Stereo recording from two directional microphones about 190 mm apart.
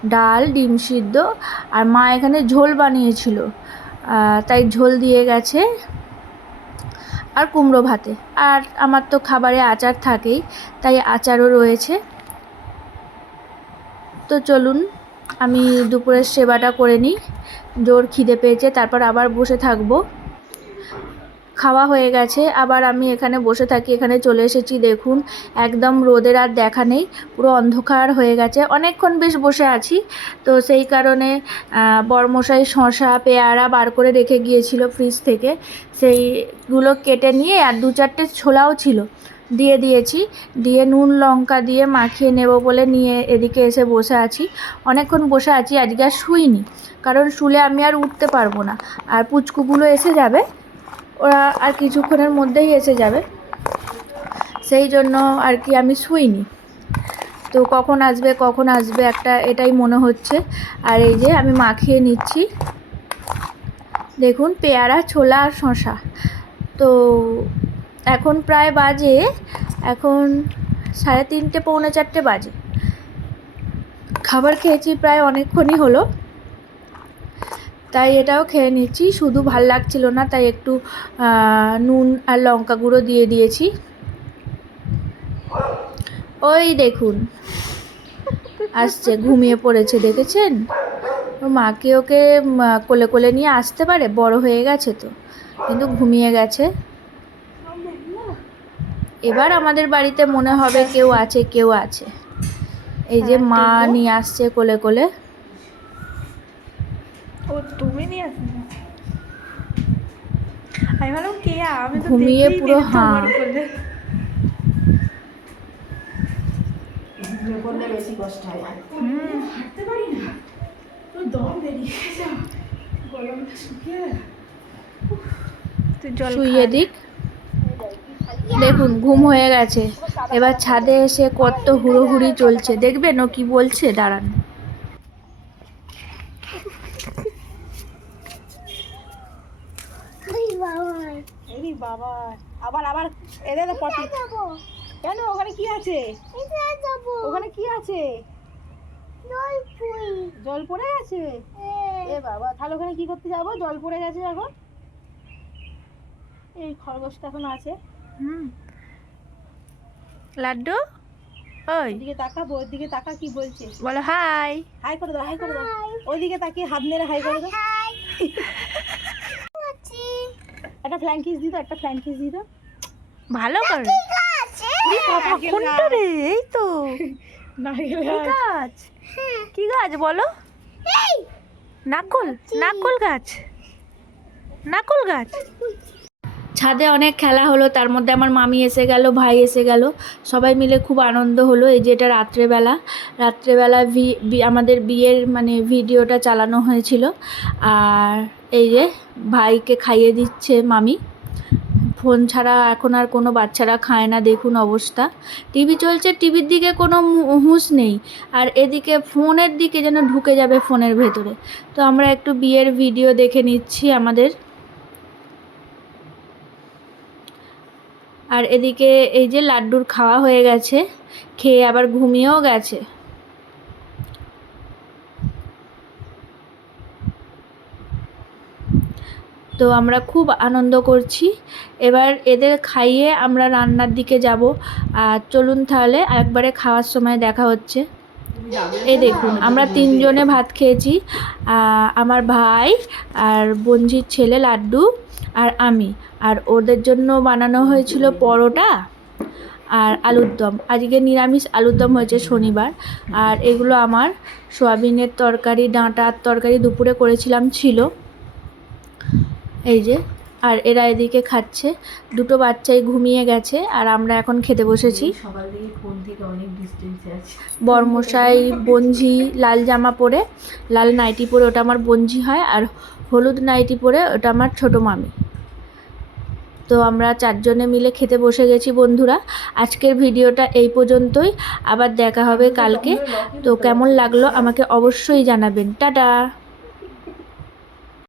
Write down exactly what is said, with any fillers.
ডাল, ডিম সিদ্ধ, আর মা এখানে ঝোল বানিয়েছিল তাই ঝোল দিয়ে গেছে, আর কুমড়ো ভাতে। আর আমার তো খাবারে আচার থাকেই, তাই আচারও রয়েছে। তো চলুন আমি দুপুরের সেবাটা করে নিই, জোর খিদে পেয়েছে, তারপর আবার বসে থাকবো। খাওয়া হয়ে গেছে, আবার আমি এখানে বসে থাকি। এখানে চলে এসেছি, দেখুন একদম রোদের আর দেখা নেই, পুরো অন্ধকার হয়ে গেছে। অনেকক্ষণ বেশ বসে আছি, তো সেই কারণে বরমশাই শসা পেয়ারা বার করে রেখে গিয়েছিল ফ্রিজ থেকে, সেইগুলো কেটে নিয়ে আর দু চারটে ছোলাও ছিল দিয়ে দিয়েছি, দিয়ে নুন লঙ্কা দিয়ে মাখিয়ে নেব বলে নিয়ে এদিকে এসে বসে আছি। অনেকক্ষণ বসে আছি, আজকে আর শুইনি, কারণ শুলে আমি আর উঠতে পারবো না। আর পুচকুগুলো এসে যাবে, ওরা আর কিছুক্ষণের মধ্যেই এসে যাবে, সেই জন্য আর কি আমি শুইনি। তো কখন আসবে কখন আসবে একটা এটাই মনে হচ্ছে। আর এই যে আমি মাখিয়ে নিচ্ছি, দেখুন পেয়ারা, ছোলা আর শসা। তো এখন প্রায় বাজে, এখন সাড়ে তিনটে পৌনে চারটে বাজে। খাবার খেয়েছি প্রায় অনেকক্ষণই হলো, তাই এটাও খেয়ে নিচ্ছি। শুধু ভাল লাগছিল না, তাই একটু নুন আর লঙ্কা গুঁড়ো দিয়ে দিয়েছি। ওই দেখুন আসছে, ঘুমিয়ে পড়েছে, দেখেছেন? মাকে ওকে কোলে কোলে নিয়ে আসতে পারে, বড় হয়ে গেছে তো, কিন্তু ঘুমিয়ে গেছে। এবার আমাদের বাড়িতে মনে হবে কেউ আছে কেউ আছে। এই যে মা নিয়ে আসছে কোলে কোলে। ও তুমি নিয়ে আসছো? আমি ভাবলাম কে, আমি তো ঘুমিয়ে পুরো। হ্যাঁ বললে বেশি কষ্ট হয়। হুম হাঁটতে পারি না, তো দম বেরিয়ে গেছে, গরমটা শুকিয়ে। তুই জল শুইয়ে দিক। দেখুন ঘুম হয়ে গেছে, এবার ছাদে এসে কত হুড়োহুড়ি চলছে, দেখবেন ও কি বলছে, দাঁড়ান। বাবা আবার আবার এদের তো পটি কেন? ওখানে কি আছে? ওখানে কি আছে? জল পড়ে গেছে। এ বাবা, তাহলে ওখানে কি করতে যাবো? জল পড়ে গেছে এখন। এই খরগোশটা এখন আছে। হুম লাড্ডু, ওই দিকে তাকাবো, ওই দিকে তাকা, কি বলছে বলো? হাই হাই করে দাও, হাই করে দাও। ওইদিকে তাকিয়ে হাত নেড়ে হাই করে দাও। একটা ফ্ল্যাঙ্কিস দিই তো, একটা ফ্ল্যাঙ্কিস দিই তো, ভালো করে। কোনটা রে? এই তো নারকেল গাছ। কি গাছ বলো? নারকল, নারকল গাছ, নারকল গাছ। ছাদে অনেক খেলা হলো, তার মধ্যে আমার মামি এসে গেল, ভাই এসে গেল, সবাই মিলে খুব আনন্দ হলো। এই যে এটা রাত্রেবেলা, রাত্রেবেলা ভি আমাদের বিয়ের মানে ভিডিওটা চালানো হয়েছিল। আর এই যে ভাইকে খাইয়ে দিচ্ছে মামি। ফোন ছাড়া এখন আর কোনো বাচ্চারা খায় না, দেখুন অবস্থা। টিভি চলছে, টিভির দিকে কোনো হুঁশ নেই, আর এদিকে ফোনের দিকে যেন ঢুকে যাবে ফোনের ভেতরে। তো আমরা একটু বিয়ের ভিডিও দেখে নিচ্ছি আমাদের। আর এদিকে এই যে লাড্ডুর খাওয়া হয়ে গেছে, খেয়ে আবার ঘুমিয়েও গেছে। তো আমরা খুব আনন্দ করছি। এবার এদের খাইয়ে আমরা রান্নার দিকে যাব। আর চলুন তাহলে একবারে খাওয়ার সময় দেখা হচ্ছে। এই দেখুন আমরা তিনজনে ভাত খেয়েছি, আমার ভাই আর বঞ্জির ছেলে লাড্ডু আর আমি। আর ওদের জন্য বানানো হয়েছিল পরোটা আর আলুর দম। আজকে নিরামিষ আলুর দম হয়েছে, শনিবার। আর এগুলো আমার সোয়াবিনের তরকারি, ডাঁটার তরকারি দুপুরে করেছিলাম ছিল। এই যে, আর এরা এদিকে খাচ্ছে, দুটো বাচ্চাই ঘুমিয়ে গেছে, আর আমরা এখন খেতে বসেছি। সকাল থেকে ফোন থেকে অনেক ডিস্টেন্সে আছে। বরমশাই বঞ্জি লাল জামা পরে, লাল নাইটি পরে, ওটা আমার বঞ্জি হয়, আর হলুদ নাইটি পরে ওটা আমার ছোটো মামি। তো আমরা চারজনে মিলে খেতে বসে গেছি বন্ধুরা। আজকের ভিডিওটা এই পর্যন্তই, আবার দেখা হবে কালকে। তো কেমন লাগলো আমাকে অবশ্যই জানাবেন। টাটা।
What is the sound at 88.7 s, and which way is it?
Speech, 20° right (ahead or behind).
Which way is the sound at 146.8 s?
5° left (ahead or behind).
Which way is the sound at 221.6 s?
25° right (ahead or behind).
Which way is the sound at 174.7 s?
15° left (ahead or behind).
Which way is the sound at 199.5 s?
25° right (ahead or behind).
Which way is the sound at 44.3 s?
15° right (ahead or behind).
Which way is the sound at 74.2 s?
20° right (ahead or behind).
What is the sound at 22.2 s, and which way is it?
A woman's voice, 20° right (ahead or behind).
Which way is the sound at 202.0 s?
25° right (ahead or behind).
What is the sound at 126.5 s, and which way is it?
A woman's voice, 25° right (ahead or behind).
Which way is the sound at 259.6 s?
25° right (ahead or behind).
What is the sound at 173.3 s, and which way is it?
Speech, centre (ahead or behind).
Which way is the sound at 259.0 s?
25° right (ahead or behind).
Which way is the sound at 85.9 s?
20° right (ahead or behind).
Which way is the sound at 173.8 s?
15° left (ahead or behind).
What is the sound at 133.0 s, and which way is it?
A woman's voice, 20° right (ahead or behind).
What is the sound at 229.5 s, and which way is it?
A woman's voice, 25° right (ahead or behind).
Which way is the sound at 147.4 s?
20° left (ahead or behind).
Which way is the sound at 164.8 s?
30° left (ahead or behind).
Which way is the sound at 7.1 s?
20° right (ahead or behind).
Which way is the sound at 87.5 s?
20° left (ahead or behind).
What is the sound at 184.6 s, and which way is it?
A woman's voice, centre (ahead or behind).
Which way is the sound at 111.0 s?
5° left (ahead or behind).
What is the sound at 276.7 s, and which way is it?
A woman's voice, 20° right (ahead or behind).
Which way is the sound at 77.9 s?
20° right (ahead or behind).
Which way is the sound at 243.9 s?
25° right (ahead or behind).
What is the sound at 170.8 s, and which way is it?
Speech, 30° left (ahead or behind).